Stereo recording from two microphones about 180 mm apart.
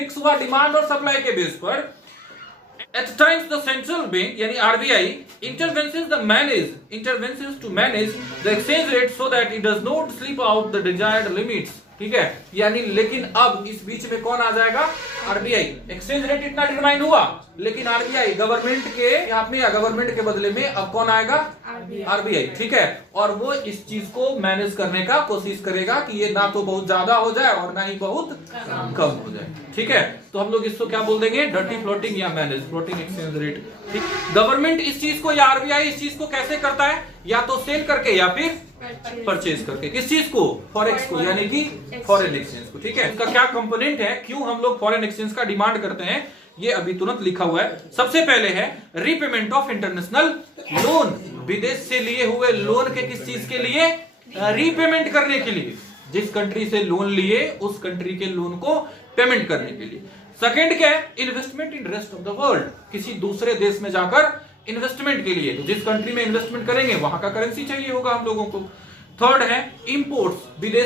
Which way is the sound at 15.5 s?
10° left (ahead or behind).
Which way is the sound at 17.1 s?
10° left (ahead or behind).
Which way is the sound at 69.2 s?
10° left (ahead or behind).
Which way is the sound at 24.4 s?
10° left (ahead or behind).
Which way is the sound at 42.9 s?
10° left (ahead or behind).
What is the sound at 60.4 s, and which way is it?
A man's voice, 5° left (ahead or behind).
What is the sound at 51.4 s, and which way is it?
Speech, centre (ahead or behind).